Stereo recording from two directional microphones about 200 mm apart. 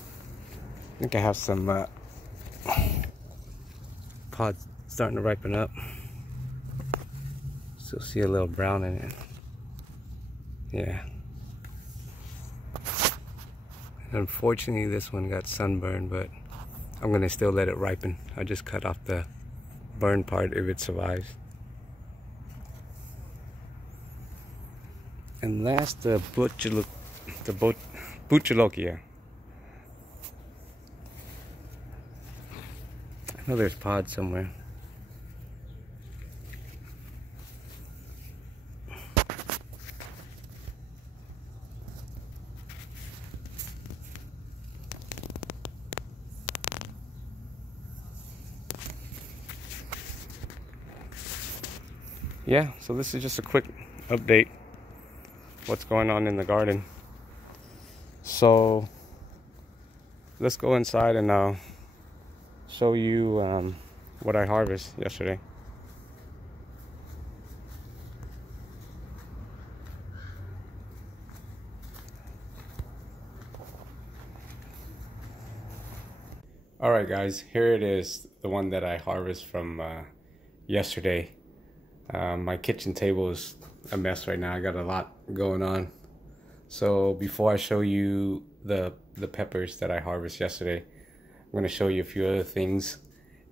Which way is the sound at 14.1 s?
10° left (ahead or behind).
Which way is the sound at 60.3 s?
Centre (ahead or behind).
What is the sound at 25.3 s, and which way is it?
Speech, 20° right (ahead or behind).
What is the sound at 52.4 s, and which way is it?
Speech, 30° right (ahead or behind).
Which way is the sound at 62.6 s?
25° right (ahead or behind).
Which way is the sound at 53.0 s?
40° right (ahead or behind).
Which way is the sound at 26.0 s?
15° right (ahead or behind).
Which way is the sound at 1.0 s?
5° left (ahead or behind).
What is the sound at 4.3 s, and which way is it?
Speech, 5° left (ahead or behind).